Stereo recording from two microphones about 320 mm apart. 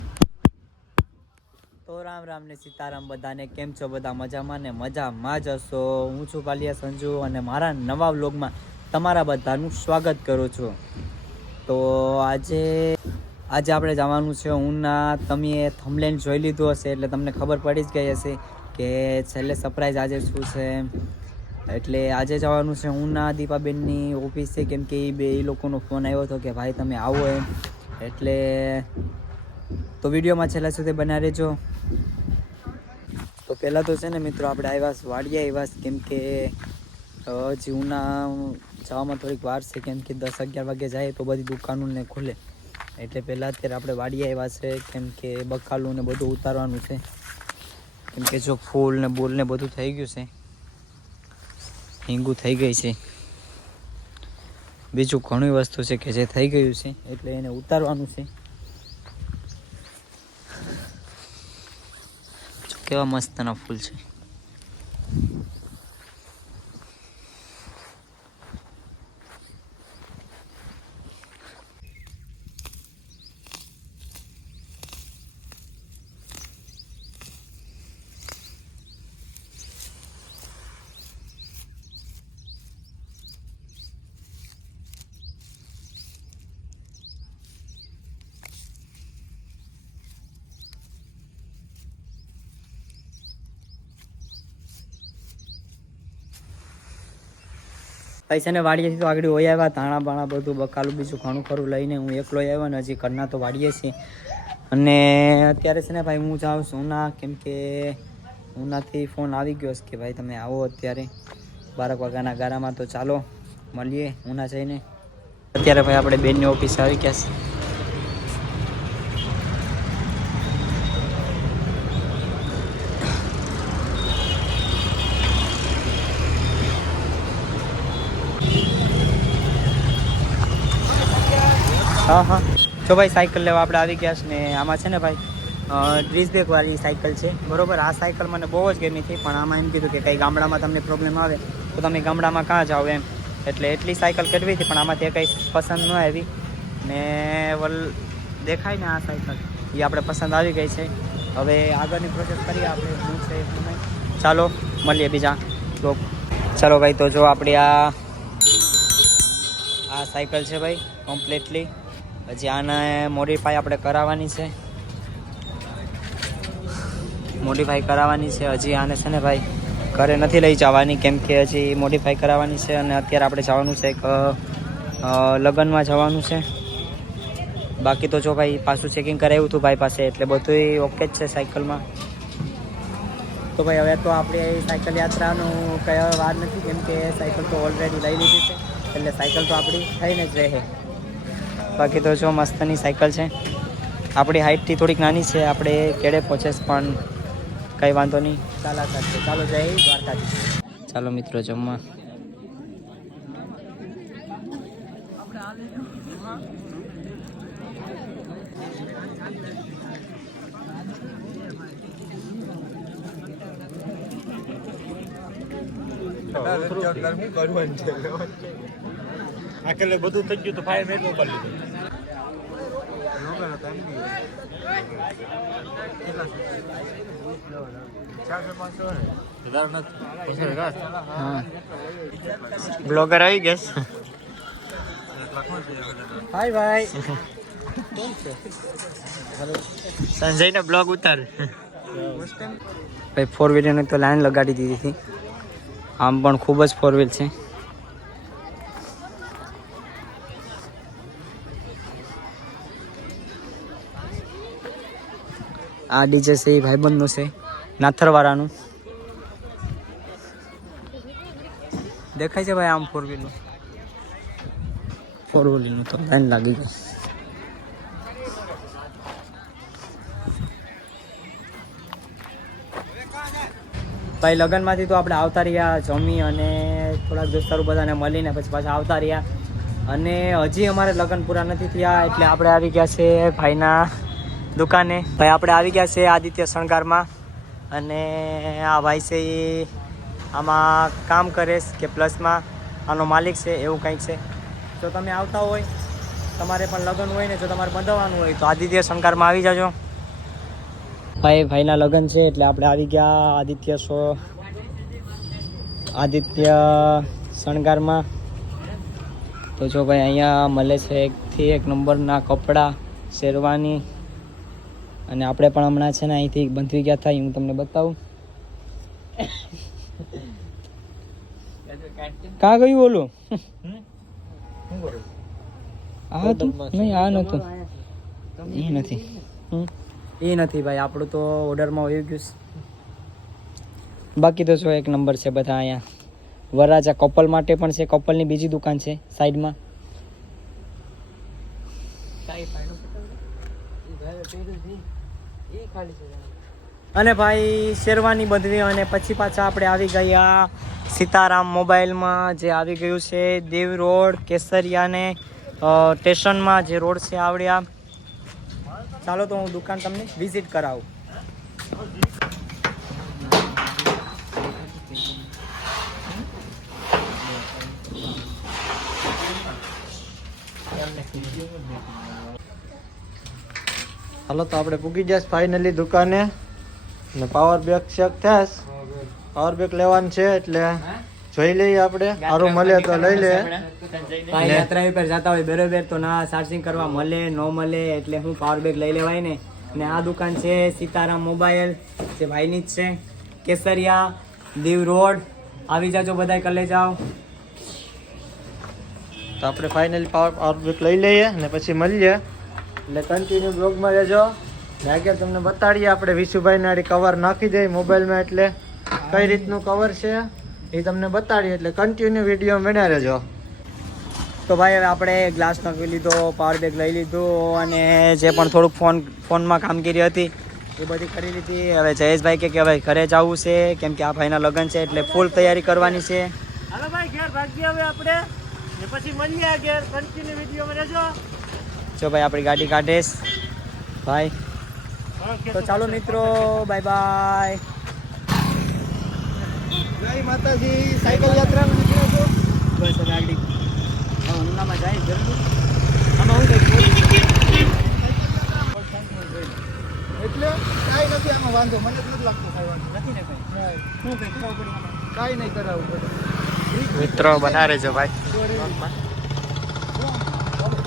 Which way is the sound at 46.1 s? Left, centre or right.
Centre.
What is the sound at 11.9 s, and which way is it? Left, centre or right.
Speech, centre.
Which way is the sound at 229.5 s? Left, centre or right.
Centre.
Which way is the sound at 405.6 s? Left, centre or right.
Centre.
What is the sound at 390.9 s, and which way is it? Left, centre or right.
Speech, right.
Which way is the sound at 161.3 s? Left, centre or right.
Centre.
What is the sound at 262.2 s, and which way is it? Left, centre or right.
Speech, centre.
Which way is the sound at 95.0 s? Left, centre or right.
Left.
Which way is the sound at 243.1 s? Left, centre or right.
Centre.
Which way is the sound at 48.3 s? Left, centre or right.
Centre.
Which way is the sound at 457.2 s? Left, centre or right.
Centre.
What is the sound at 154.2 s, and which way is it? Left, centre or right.
Speech, centre.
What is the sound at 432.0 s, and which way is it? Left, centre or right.
Speech, centre.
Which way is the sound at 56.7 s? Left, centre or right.
Left.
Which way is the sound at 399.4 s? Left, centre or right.
Centre.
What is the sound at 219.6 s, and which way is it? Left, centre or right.
A man's voice, right.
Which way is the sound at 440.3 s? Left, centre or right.
Left.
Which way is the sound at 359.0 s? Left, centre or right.
Centre.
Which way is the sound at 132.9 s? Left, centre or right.
Centre.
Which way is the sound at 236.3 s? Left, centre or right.
Centre.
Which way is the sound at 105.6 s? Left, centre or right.
Centre.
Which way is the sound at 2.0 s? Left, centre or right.
Centre.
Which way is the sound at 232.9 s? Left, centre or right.
Centre.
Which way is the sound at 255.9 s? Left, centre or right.
Centre.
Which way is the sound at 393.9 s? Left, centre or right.
Centre.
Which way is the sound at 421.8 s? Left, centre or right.
Centre.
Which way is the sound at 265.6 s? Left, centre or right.
Centre.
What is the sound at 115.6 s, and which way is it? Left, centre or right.
Speech, centre.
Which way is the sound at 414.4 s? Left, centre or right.
Centre.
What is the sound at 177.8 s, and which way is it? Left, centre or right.
Speech, centre.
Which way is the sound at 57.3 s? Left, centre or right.
Centre.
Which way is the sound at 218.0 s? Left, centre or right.
Centre.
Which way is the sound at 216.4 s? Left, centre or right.
Left.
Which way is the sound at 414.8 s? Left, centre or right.
Centre.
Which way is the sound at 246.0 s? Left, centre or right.
Centre.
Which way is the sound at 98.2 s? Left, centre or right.
Centre.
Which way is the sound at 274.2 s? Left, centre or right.
Centre.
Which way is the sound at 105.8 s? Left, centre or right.
Centre.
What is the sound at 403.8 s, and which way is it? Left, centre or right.
Speech, centre.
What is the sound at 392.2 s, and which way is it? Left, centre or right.
Speech, right.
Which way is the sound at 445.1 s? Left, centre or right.
Left.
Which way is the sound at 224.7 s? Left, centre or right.
Centre.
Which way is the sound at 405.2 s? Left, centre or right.
Right.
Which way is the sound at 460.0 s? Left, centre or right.
Centre.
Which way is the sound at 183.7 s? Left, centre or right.
Centre.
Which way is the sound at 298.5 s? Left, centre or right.
Centre.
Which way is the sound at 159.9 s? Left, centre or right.
Centre.